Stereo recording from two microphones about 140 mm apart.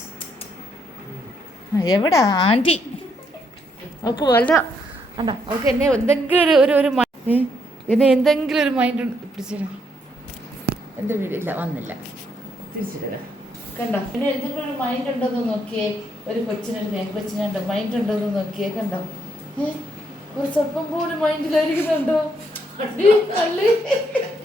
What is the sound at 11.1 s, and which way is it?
A woman's voice, 15° right (ahead or behind).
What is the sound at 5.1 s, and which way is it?
A woman's voice, 35° right (ahead or behind).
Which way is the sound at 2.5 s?
40° left (ahead or behind).